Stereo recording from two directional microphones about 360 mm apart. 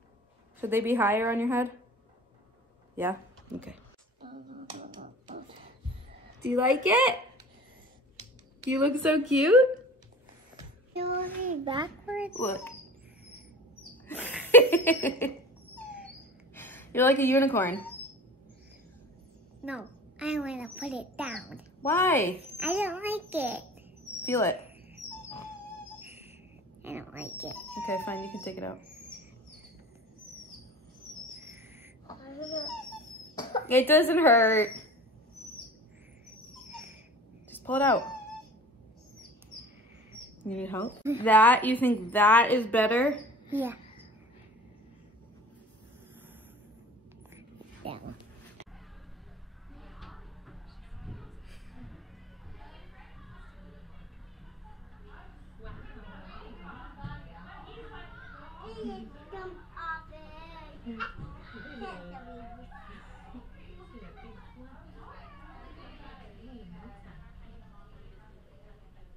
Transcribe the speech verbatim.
Should they be higher on your head? Yeah? Okay. Do you like it? Do you look so cute? You want me backwards? Look. You're like a unicorn. No, I want to put it down. Why? I don't like it. Feel it. I don't like it. Okay, fine. You can take it out. It doesn't hurt. Just pull it out. You need help? That, you think that is better? Yeah. That one.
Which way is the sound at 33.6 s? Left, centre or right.
Centre.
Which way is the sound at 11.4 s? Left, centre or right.
Centre.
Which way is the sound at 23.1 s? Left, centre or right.
Centre.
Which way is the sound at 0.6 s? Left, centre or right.
Centre.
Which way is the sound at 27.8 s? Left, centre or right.
Centre.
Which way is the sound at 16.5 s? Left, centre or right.
Centre.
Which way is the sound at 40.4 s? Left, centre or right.
Centre.